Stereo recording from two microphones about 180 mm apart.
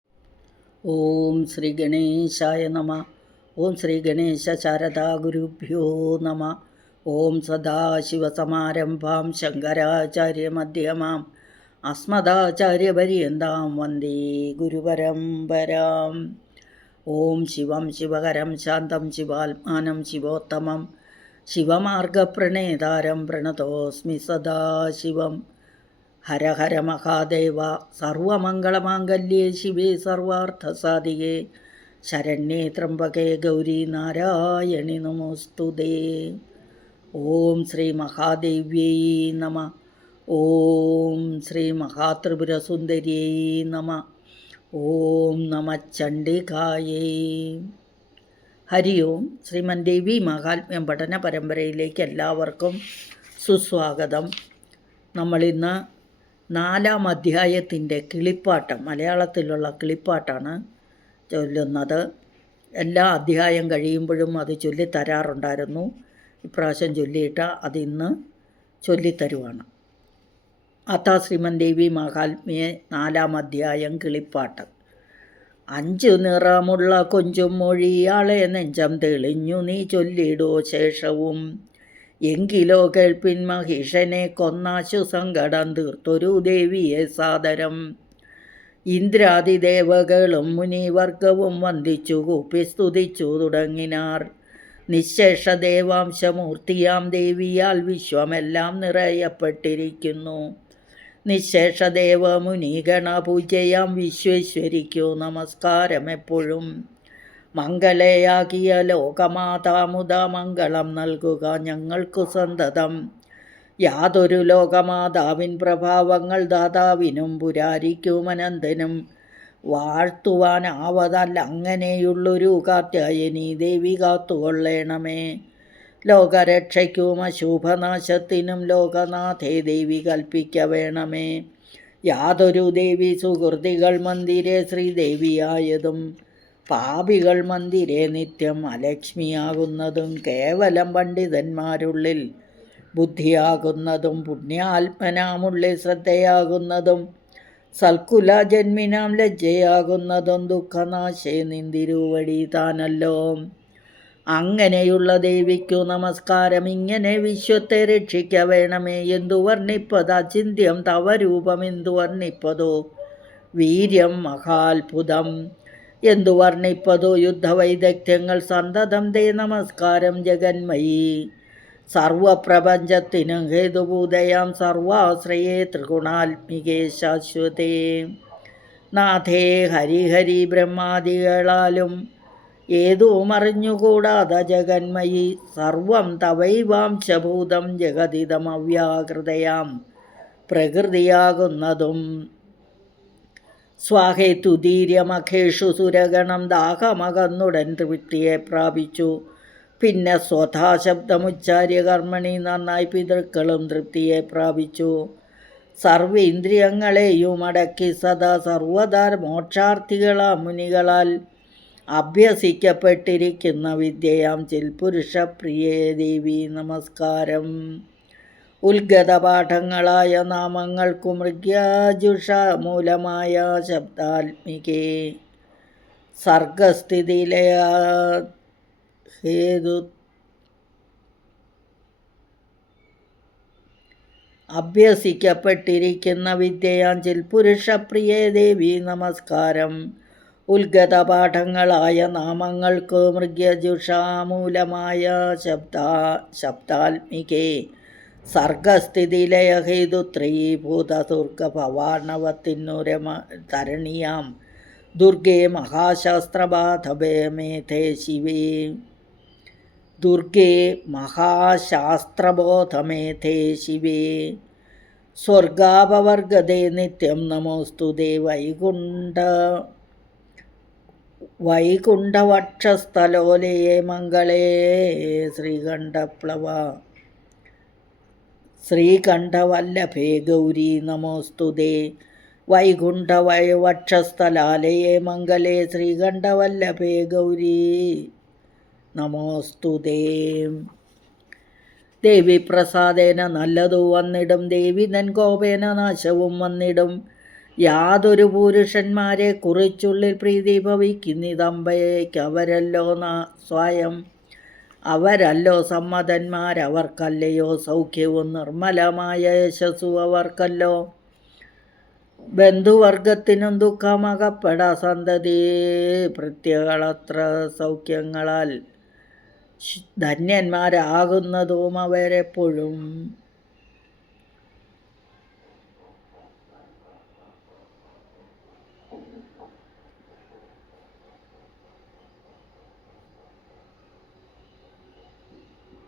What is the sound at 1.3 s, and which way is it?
Speech, centre (ahead or behind).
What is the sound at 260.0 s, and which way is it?
Speech, 10° left (ahead or behind).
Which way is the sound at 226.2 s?
10° left (ahead or behind).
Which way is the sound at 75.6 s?
10° left (ahead or behind).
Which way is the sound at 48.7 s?
5° left (ahead or behind).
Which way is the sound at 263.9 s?
10° left (ahead or behind).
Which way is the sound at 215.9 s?
10° left (ahead or behind).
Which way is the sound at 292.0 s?
10° left (ahead or behind).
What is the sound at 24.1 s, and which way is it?
Speech, 5° left (ahead or behind).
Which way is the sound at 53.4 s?
10° left (ahead or behind).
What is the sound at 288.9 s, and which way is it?
Speech, 10° left (ahead or behind).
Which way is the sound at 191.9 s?
5° left (ahead or behind).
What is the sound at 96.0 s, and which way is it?
Speech, 10° left (ahead or behind).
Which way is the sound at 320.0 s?
10° left (ahead or behind).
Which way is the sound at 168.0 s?
5° left (ahead or behind).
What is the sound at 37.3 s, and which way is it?
Speech, 5° left (ahead or behind).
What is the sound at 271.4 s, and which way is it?
Speech, 10° left (ahead or behind).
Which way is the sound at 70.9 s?
5° left (ahead or behind).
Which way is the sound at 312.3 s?
10° left (ahead or behind).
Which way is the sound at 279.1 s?
10° left (ahead or behind).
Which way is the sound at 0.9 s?
25° left (ahead or behind).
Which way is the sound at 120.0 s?
10° left (ahead or behind).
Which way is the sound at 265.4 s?
10° left (ahead or behind).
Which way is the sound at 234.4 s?
10° left (ahead or behind).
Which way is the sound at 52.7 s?
50° left (ahead or behind).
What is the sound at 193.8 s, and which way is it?
Speech, 10° left (ahead or behind).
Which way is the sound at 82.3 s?
10° left (ahead or behind).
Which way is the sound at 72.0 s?
10° left (ahead or behind).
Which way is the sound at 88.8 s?
10° left (ahead or behind).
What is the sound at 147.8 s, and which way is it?
Mantra, 10° left (ahead or behind).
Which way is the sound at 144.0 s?
10° left (ahead or behind).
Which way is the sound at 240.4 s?
10° left (ahead or behind).